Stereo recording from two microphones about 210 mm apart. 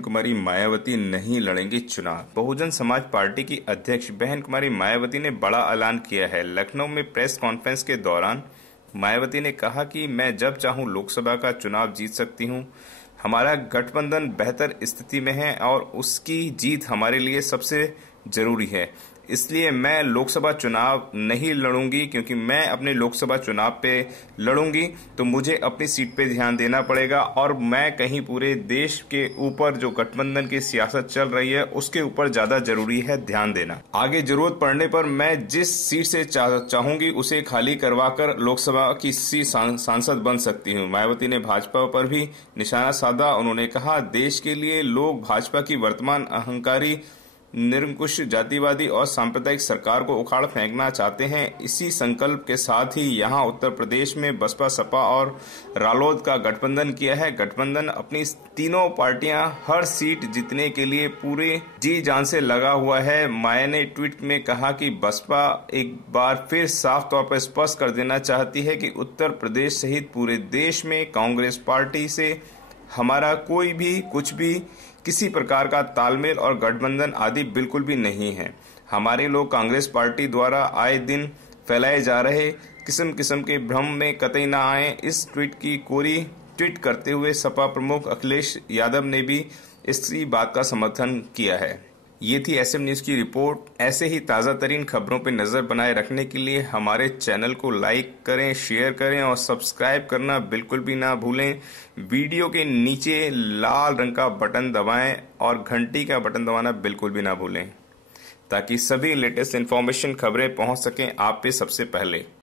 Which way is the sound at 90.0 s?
15° left (ahead or behind).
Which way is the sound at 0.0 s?
15° left (ahead or behind).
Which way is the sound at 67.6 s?
15° left (ahead or behind).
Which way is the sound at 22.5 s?
15° left (ahead or behind).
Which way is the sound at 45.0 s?
20° left (ahead or behind).